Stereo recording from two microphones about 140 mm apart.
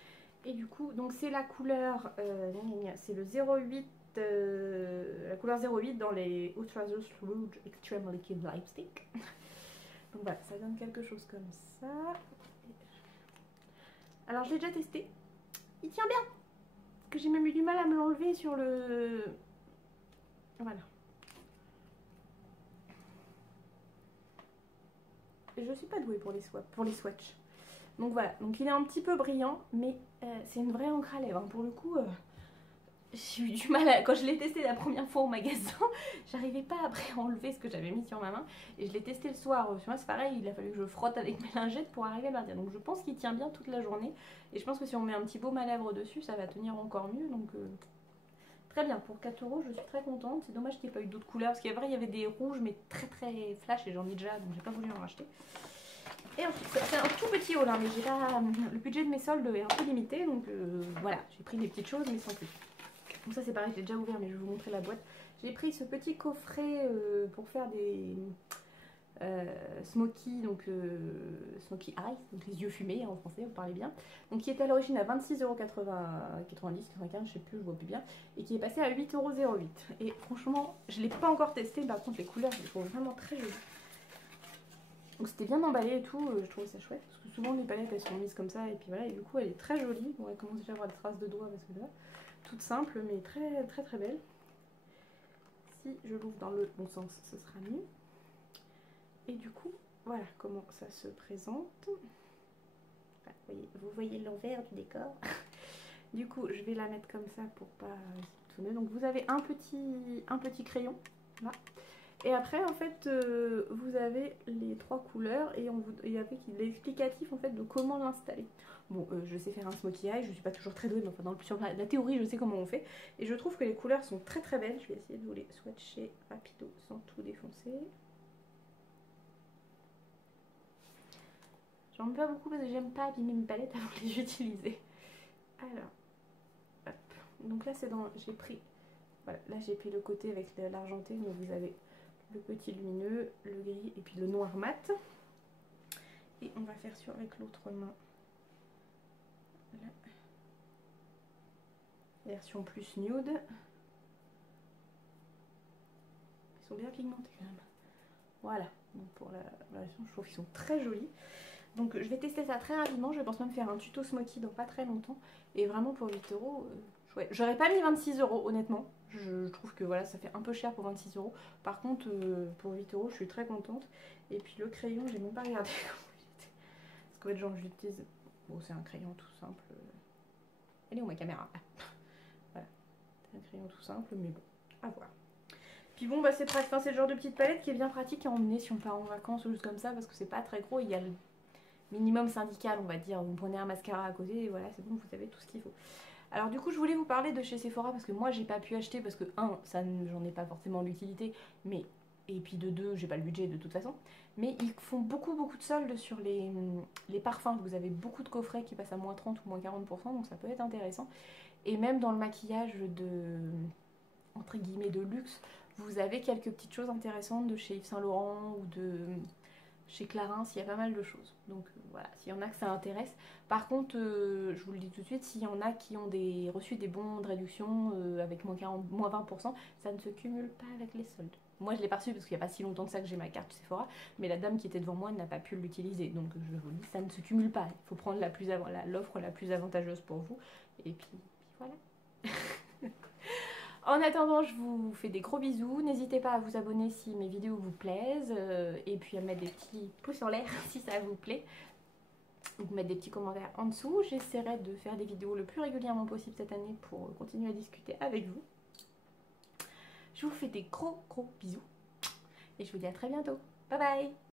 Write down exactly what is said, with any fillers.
Et du coup, donc c'est la couleur, euh, c'est le zéro huit, euh, la couleur zéro huit dans les Ultrasource Rouge Extreme Liquid Lipstick. Donc voilà, ça donne quelque chose comme ça. Alors je l'ai déjà testé, il tient bien. Parce que j'ai même eu du mal à me l'enlever sur le... Voilà. Je suis pas douée pour les, swap, pour les swatchs. Donc voilà, donc il est un petit peu brillant, mais euh, c'est une vraie encre à lèvres. Hein. Pour le coup, euh, j'ai eu du mal, à, quand je l'ai testé la première fois au magasin, j'arrivais pas après à enlever ce que j'avais mis sur ma main. Et je l'ai testé le soir, sur moi c'est pareil, il a fallu que je frotte avec mes lingettes pour arriver à partir. Donc je pense qu'il tient bien toute la journée. Et je pense que si on met un petit baume à lèvres dessus, ça va tenir encore mieux. Donc euh, très bien, pour quatre euros, je suis très contente. C'est dommage qu'il n'y ait pas eu d'autres couleurs, parce qu'il y avait, il y avait des rouges, mais très très flash, et j'en ai déjà, donc j'ai pas voulu en racheter. Et ensuite, c'est un tout petit haul, hein, mais j'ai pas, le budget de mes soldes est un peu limité, donc euh, voilà, j'ai pris des petites choses, mais sans plus. Donc ça c'est pareil, je l'ai déjà ouvert, mais je vais vous montrer la boîte. J'ai pris ce petit coffret euh, pour faire des euh, smoky, donc euh, smoky eyes, donc les yeux fumés hein, en français, vous parlez bien. Donc qui était à l'origine à vingt-six euros quatre-vingt-dix, quatre-vingt-quinze, je sais plus, je vois plus bien, et qui est passé à huit euros zéro huit. Et franchement, je l'ai pas encore testé, par contre les couleurs, je les trouve vraiment très jolies. Donc c'était bien emballé et tout, euh, je trouvais ça chouette, parce que souvent les palettes elles sont mises comme ça, et puis voilà, et du coup elle est très jolie. Bon, elle commence déjà à avoir des traces de doigts, parce que là, toute simple, mais très très très belle. Si je l'ouvre dans le bon sens, ce sera mieux. Et du coup, voilà comment ça se présente. Voilà, vous voyez, vous voyez l'envers du décor. Du coup, je vais la mettre comme ça pour pas tourner. Donc vous avez un petit, un petit crayon, là. Et après en fait euh, vous avez les trois couleurs et, on vous, et avec l'explicatif en fait de comment l'installer. Bon euh, je sais faire un smokey eye, je suis pas toujours très douée mais enfin dans le, sur la, la théorie je sais comment on fait. Et je trouve que les couleurs sont très très belles, je vais essayer de vous les swatcher rapido sans tout défoncer. J'en mets pas beaucoup parce que j'aime pas abîmer mes palettes avant de les utiliser. Alors, hop, donc là c'est dans, j'ai pris, voilà, là j'ai pris le côté avec l'argenté, donc vous avez le petit lumineux, le gris et puis le noir mat. Et on va faire sur avec l'autre main la version plus nude. Ils sont bien pigmentés quand même. Voilà, donc pour la version je trouve qu'ils sont très jolis. Donc je vais tester ça très rapidement, je pense même faire un tuto smoky dans pas très longtemps. Et vraiment pour huit euros, euh, chouette. J'aurais pas mis vingt-six euros honnêtement. Je trouve que voilà, ça fait un peu cher pour vingt-six euros. Par contre, euh, pour huit euros, je suis très contente. Et puis le crayon, j'ai même pas regardé comment il était. Parce qu'en fait, genre, je l'utilise. Bon, c'est un crayon tout simple. Elle est où ma caméra? Voilà. C'est un crayon tout simple, mais bon, à voir. Puis bon, bah c'est pratique. Enfin, c'est le genre de petite palette qui est bien pratique à emmener si on part en vacances ou juste comme ça. Parce que c'est pas très gros. Il y a le minimum syndical, on va dire. Vous prenez un mascara à côté et voilà, c'est bon, vous avez tout ce qu'il faut. Alors du coup je voulais vous parler de chez Sephora parce que moi j'ai pas pu acheter parce que un, ça j'en ai pas forcément l'utilité, mais et puis de deux, j'ai pas le budget de toute façon. Mais ils font beaucoup beaucoup de soldes sur les, les parfums, vous avez beaucoup de coffrets qui passent à moins trente ou moins quarante pour cent, donc ça peut être intéressant. Et même dans le maquillage de, entre guillemets, de luxe, vous avez quelques petites choses intéressantes de chez Yves Saint Laurent ou de... chez Clarins, il y a pas mal de choses. Donc euh, voilà, s'il y en a que ça intéresse. Par contre, euh, je vous le dis tout de suite, s'il y en a qui ont des, reçu des bons de réduction euh, avec moins, quarante, moins vingt pour cent, ça ne se cumule pas avec les soldes. Moi je l'ai pas reçu parce qu'il n'y a pas si longtemps que ça que j'ai ma carte Sephora, mais la dame qui était devant moi n'a pas pu l'utiliser. Donc je vous le dis, ça ne se cumule pas. Il faut prendre la plus l'offre la, la plus avantageuse pour vous. Et puis, puis voilà. En attendant, je vous fais des gros bisous. N'hésitez pas à vous abonner si mes vidéos vous plaisent. Euh, et puis à mettre des petits pouces en l'air si ça vous plaît. Donc mettre des petits commentaires en dessous. J'essaierai de faire des vidéos le plus régulièrement possible cette année pour continuer à discuter avec vous. Je vous fais des gros gros bisous. Et je vous dis à très bientôt. Bye bye!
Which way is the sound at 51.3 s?
Centre (ahead or behind).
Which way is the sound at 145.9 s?
Centre (ahead or behind).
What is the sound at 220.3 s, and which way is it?
Speech, 5° right (ahead or behind).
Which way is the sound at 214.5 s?
5° right (ahead or behind).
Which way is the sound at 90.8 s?
20° right (ahead or behind).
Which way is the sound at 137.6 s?
20° right (ahead or behind).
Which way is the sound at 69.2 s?
5° right (ahead or behind).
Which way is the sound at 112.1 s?
10° right (ahead or behind).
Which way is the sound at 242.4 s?
Centre (ahead or behind).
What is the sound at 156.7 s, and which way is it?
Speech, 5° right (ahead or behind).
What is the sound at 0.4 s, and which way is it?
A woman's voice, 10° right (ahead or behind).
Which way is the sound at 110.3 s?
10° right (ahead or behind).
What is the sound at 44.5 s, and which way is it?
Speech, centre (ahead or behind).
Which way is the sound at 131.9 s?
10° right (ahead or behind).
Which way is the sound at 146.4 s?
Centre (ahead or behind).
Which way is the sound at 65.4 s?
25° right (ahead or behind).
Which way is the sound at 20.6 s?
10° right (ahead or behind).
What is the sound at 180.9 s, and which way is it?
Speech, centre (ahead or behind).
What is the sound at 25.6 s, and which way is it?
A woman's voice, 15° right (ahead or behind).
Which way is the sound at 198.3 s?
5° right (ahead or behind).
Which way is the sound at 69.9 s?
15° right (ahead or behind).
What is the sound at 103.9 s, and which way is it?
Speech, 10° right (ahead or behind).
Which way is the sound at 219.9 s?
5° right (ahead or behind).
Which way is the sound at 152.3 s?
5° right (ahead or behind).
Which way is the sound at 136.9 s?
5° right (ahead or behind).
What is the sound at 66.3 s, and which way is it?
Speech, 20° right (ahead or behind).